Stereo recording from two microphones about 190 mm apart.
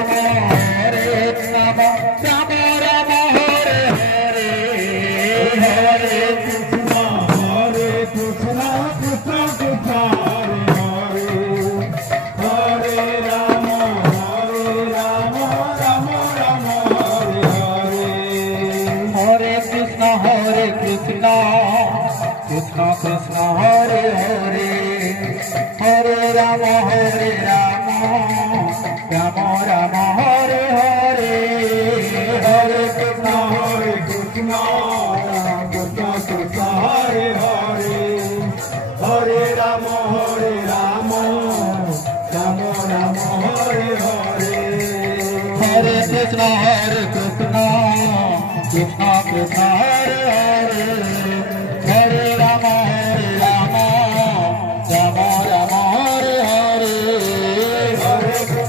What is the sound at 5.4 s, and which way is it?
Music, 45° right (ahead or behind).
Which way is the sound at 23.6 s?
35° right (ahead or behind).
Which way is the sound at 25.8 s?
40° right (ahead or behind).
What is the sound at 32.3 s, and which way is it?
Music, 35° right (ahead or behind).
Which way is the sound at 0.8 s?
55° right (ahead or behind).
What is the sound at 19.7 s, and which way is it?
Music, 50° right (ahead or behind).